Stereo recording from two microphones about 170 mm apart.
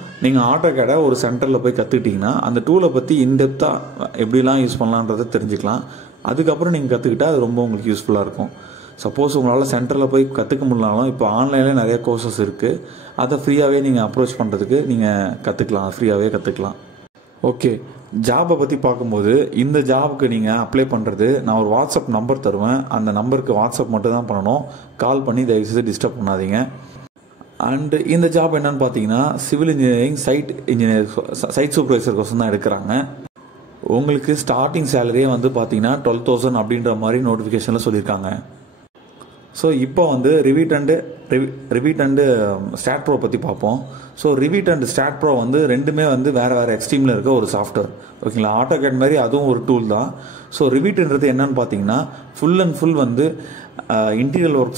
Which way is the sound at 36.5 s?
45° right (ahead or behind).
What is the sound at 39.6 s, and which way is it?
Speech, 55° right (ahead or behind).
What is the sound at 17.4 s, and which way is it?
A man's voice, 55° right (ahead or behind).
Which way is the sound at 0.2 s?
45° right (ahead or behind).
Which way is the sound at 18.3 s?
55° right (ahead or behind).